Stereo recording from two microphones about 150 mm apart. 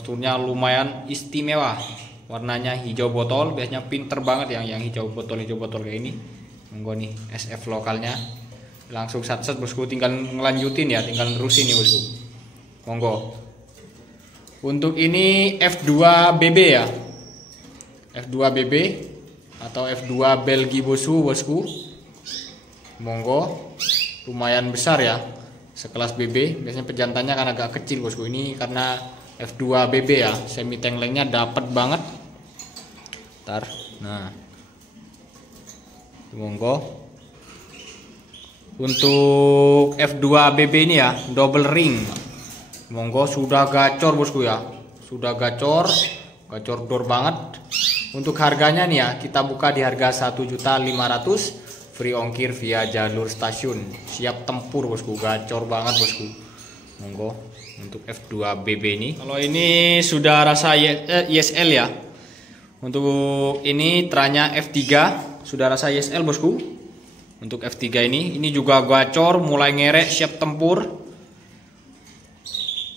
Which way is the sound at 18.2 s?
40° left (ahead or behind).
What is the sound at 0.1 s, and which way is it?
A man's voice, centre (ahead or behind).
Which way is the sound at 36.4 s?
20° left (ahead or behind).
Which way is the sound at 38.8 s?
15° left (ahead or behind).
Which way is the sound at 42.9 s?
20° left (ahead or behind).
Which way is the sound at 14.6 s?
30° left (ahead or behind).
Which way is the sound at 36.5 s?
20° left (ahead or behind).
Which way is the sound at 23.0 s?
25° left (ahead or behind).